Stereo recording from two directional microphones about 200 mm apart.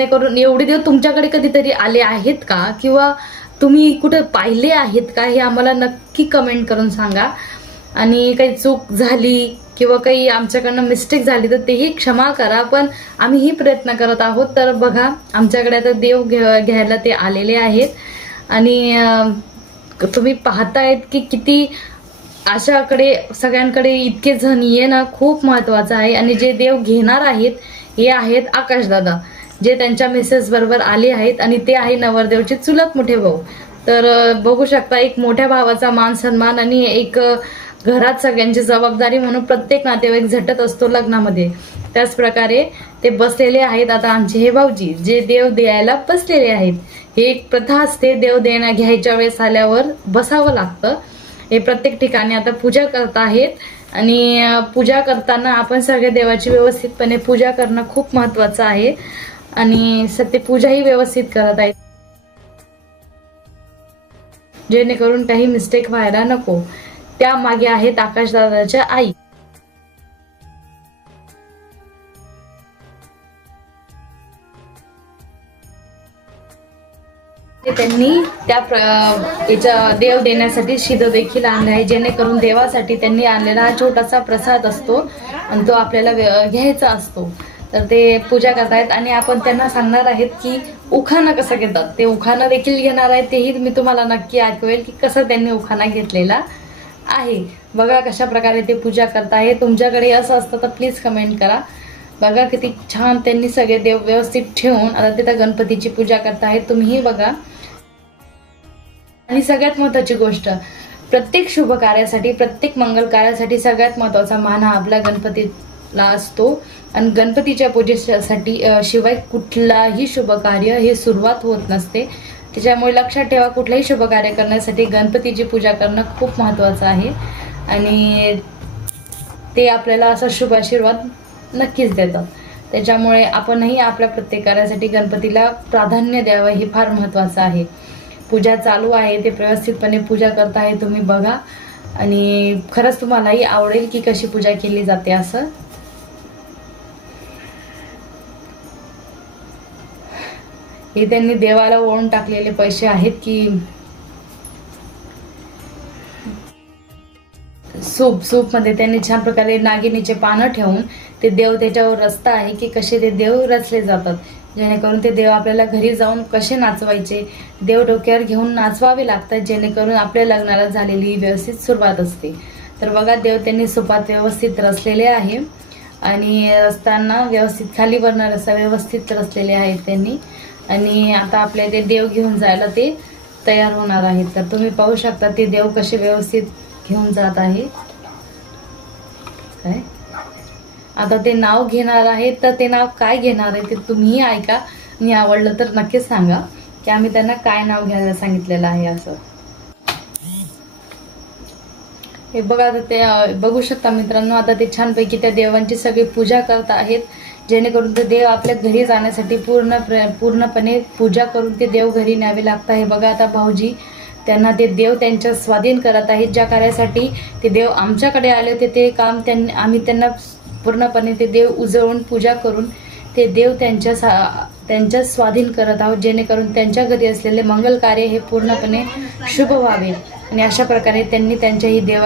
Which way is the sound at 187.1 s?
50° right (ahead or behind).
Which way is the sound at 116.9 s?
50° right (ahead or behind).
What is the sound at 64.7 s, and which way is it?
A woman's voice, 50° right (ahead or behind).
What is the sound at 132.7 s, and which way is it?
A woman's voice, 50° right (ahead or behind).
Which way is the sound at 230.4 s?
55° right (ahead or behind).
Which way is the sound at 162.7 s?
55° right (ahead or behind).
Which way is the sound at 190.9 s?
50° right (ahead or behind).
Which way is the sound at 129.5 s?
55° right (ahead or behind).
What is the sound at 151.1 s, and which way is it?
Speech, 50° right (ahead or behind).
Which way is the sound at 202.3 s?
50° right (ahead or behind).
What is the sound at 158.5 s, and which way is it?
Speech, 50° right (ahead or behind).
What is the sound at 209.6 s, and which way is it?
A woman's voice, 55° right (ahead or behind).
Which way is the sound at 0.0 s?
50° right (ahead or behind).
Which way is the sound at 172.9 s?
50° right (ahead or behind).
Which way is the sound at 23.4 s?
50° right (ahead or behind).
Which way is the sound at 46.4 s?
50° right (ahead or behind).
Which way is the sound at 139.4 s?
55° right (ahead or behind).